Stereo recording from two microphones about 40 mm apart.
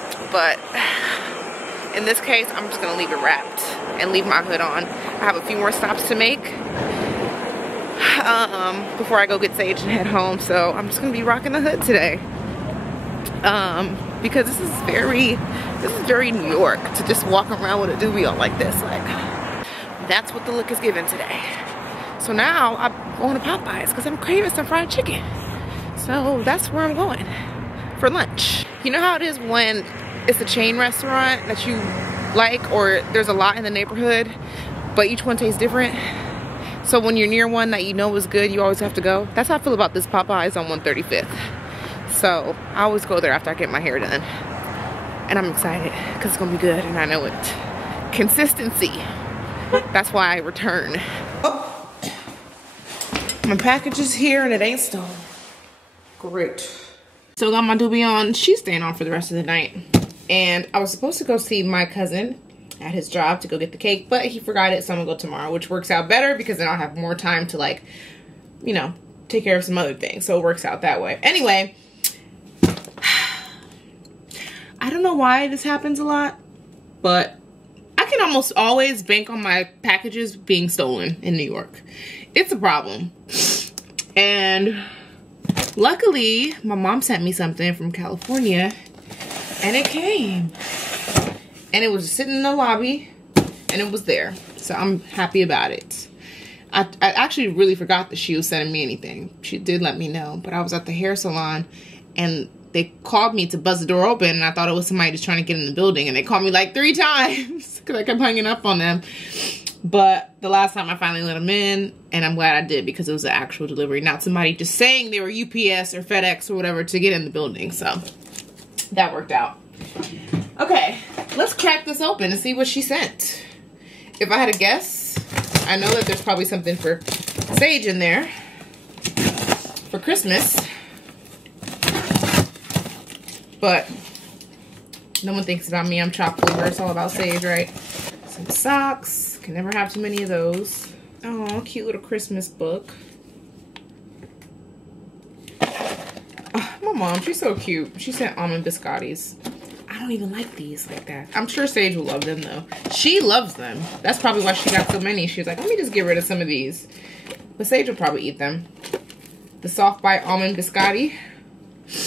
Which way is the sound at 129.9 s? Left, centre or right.
Centre.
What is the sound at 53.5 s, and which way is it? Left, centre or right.
Speech, centre.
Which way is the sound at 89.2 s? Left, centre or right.
Left.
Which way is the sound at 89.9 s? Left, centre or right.
Centre.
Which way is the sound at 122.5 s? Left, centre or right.
Centre.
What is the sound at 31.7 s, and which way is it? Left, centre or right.
Vehicle, right.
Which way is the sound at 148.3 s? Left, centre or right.
Centre.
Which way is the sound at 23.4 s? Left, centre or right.
Centre.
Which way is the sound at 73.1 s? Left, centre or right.
Centre.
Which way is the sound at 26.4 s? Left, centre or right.
Centre.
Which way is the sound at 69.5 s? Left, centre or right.
Centre.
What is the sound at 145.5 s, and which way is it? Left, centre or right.
Skateboard, centre.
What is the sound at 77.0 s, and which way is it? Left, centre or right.
A woman's voice, centre.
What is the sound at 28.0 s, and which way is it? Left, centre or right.
Speech, centre.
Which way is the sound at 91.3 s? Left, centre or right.
Centre.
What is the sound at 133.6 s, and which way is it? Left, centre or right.
Speech, centre.